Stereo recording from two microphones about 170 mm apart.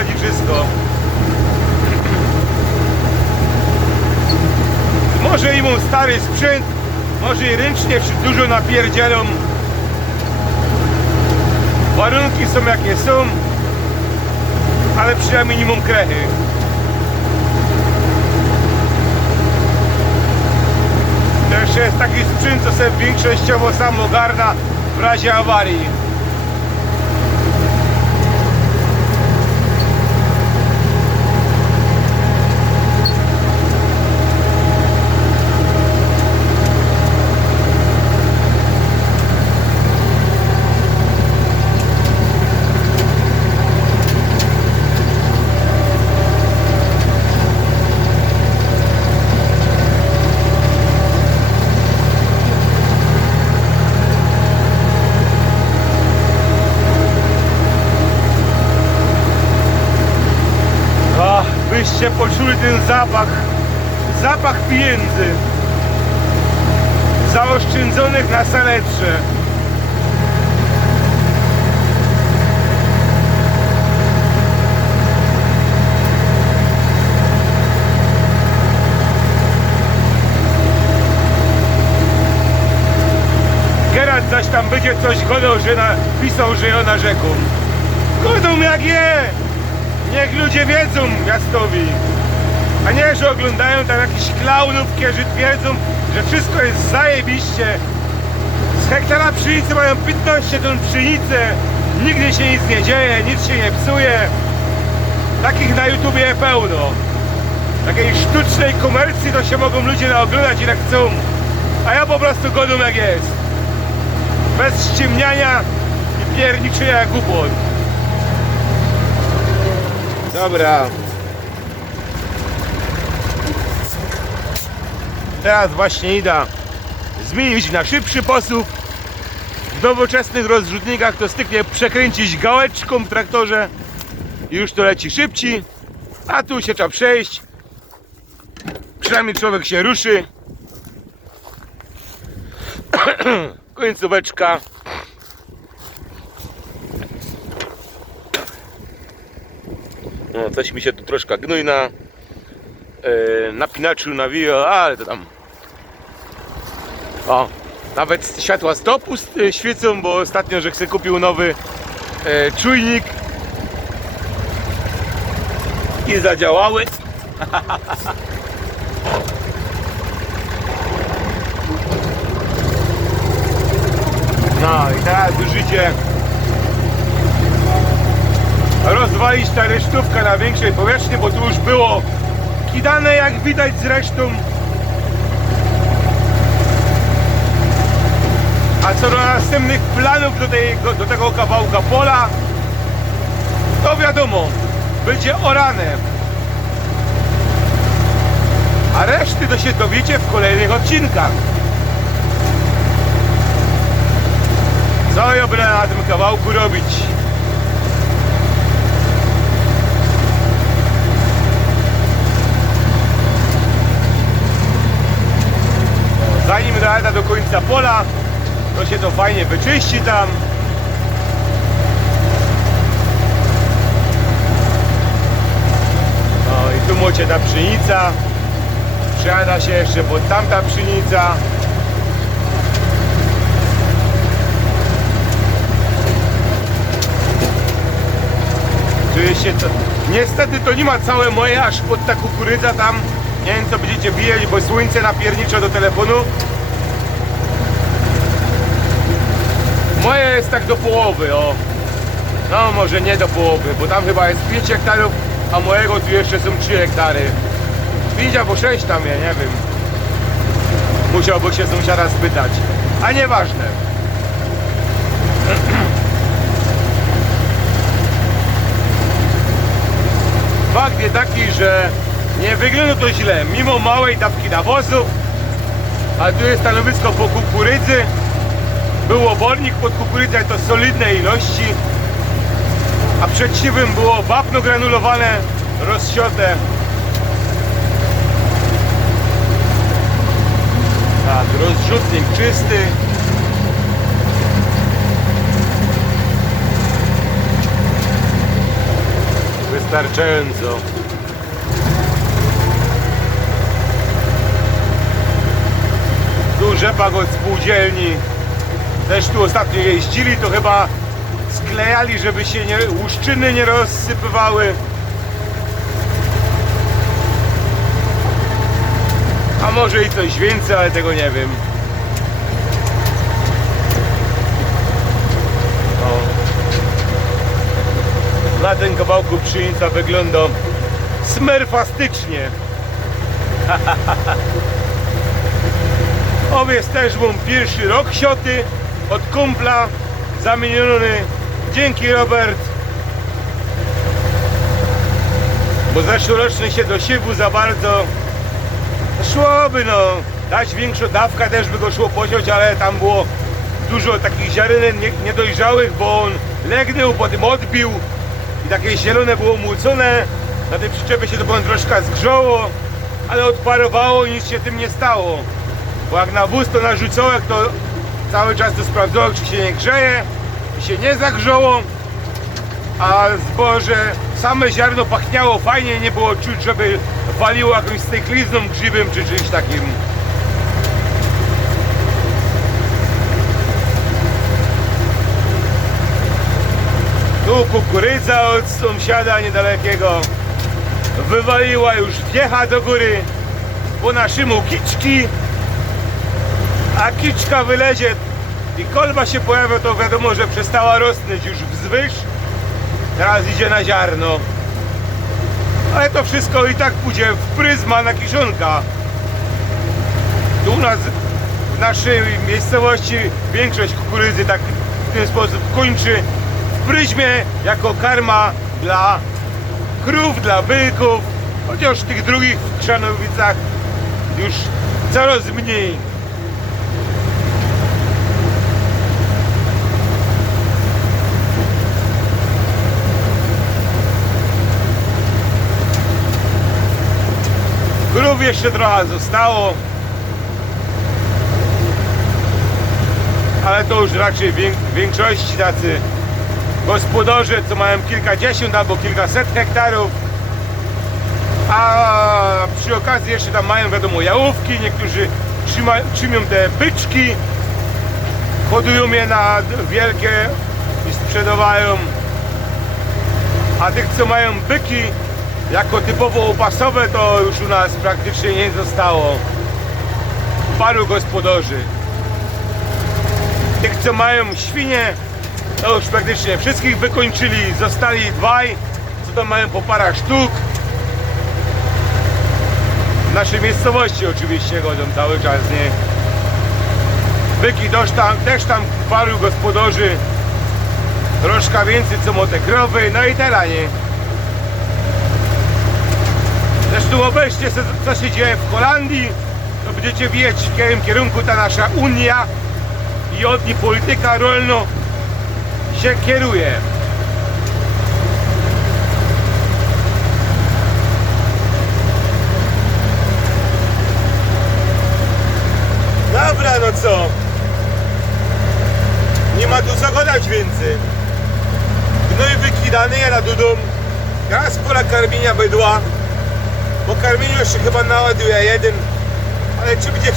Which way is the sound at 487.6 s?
5° right (ahead or behind).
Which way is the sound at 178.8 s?
5° right (ahead or behind).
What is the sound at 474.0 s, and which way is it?
Speech, 5° right (ahead or behind).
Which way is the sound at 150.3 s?
5° right (ahead or behind).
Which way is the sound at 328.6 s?
5° right (ahead or behind).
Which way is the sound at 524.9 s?
Centre (ahead or behind).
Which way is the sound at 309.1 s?
10° right (ahead or behind).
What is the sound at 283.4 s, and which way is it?
Speech, 5° right (ahead or behind).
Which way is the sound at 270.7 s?
5° right (ahead or behind).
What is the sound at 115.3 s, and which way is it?
Vehicle, 5° right (ahead or behind).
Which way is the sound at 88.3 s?
5° right (ahead or behind).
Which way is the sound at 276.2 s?
5° right (ahead or behind).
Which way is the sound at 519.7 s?
Centre (ahead or behind).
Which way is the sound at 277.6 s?
5° right (ahead or behind).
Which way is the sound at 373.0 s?
10° right (ahead or behind).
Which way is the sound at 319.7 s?
5° right (ahead or behind).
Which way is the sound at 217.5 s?
10° right (ahead or behind).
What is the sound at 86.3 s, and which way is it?
Speech, 5° right (ahead or behind).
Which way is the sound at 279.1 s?
10° right (ahead or behind).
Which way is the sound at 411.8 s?
10° right (ahead or behind).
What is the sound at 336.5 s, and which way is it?
Speech, 5° right (ahead or behind).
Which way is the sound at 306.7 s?
5° right (ahead or behind).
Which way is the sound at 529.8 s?
Centre (ahead or behind).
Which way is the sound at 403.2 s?
5° right (ahead or behind).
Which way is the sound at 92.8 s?
5° right (ahead or behind).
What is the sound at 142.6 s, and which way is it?
Throat clearing, 5° right (ahead or behind).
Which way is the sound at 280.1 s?
10° right (ahead or behind).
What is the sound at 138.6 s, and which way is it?
Speech, 5° right (ahead or behind).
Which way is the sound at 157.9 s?
5° right (ahead or behind).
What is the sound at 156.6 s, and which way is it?
Vehicle, 20° right (ahead or behind).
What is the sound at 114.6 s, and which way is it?
Speech, 5° right (ahead or behind).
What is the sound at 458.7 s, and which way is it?
Speech, 10° right (ahead or behind).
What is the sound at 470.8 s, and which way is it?
Speech, 10° right (ahead or behind).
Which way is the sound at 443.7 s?
5° right (ahead or behind).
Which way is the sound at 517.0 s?
5° left (ahead or behind).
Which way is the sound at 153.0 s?
5° right (ahead or behind).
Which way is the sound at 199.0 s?
5° right (ahead or behind).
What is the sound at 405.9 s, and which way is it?
Speech, 5° right (ahead or behind).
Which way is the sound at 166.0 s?
10° right (ahead or behind).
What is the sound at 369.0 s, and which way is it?
Speech, 10° right (ahead or behind).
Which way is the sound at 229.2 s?
5° right (ahead or behind).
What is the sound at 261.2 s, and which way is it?
Speech, 5° right (ahead or behind).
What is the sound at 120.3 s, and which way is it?
Speech, 5° right (ahead or behind).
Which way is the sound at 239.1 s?
5° right (ahead or behind).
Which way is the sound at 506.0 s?
5° right (ahead or behind).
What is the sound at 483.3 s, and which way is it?
Speech, 5° right (ahead or behind).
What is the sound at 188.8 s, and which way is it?
Speech, 5° right (ahead or behind).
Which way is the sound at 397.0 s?
5° right (ahead or behind).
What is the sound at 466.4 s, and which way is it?
Speech, 10° right (ahead or behind).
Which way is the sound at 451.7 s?
10° right (ahead or behind).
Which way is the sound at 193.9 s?
10° right (ahead or behind).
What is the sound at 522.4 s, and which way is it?
Vehicle, 5° right (ahead or behind).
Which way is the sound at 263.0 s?
5° right (ahead or behind).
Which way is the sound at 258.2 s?
5° right (ahead or behind).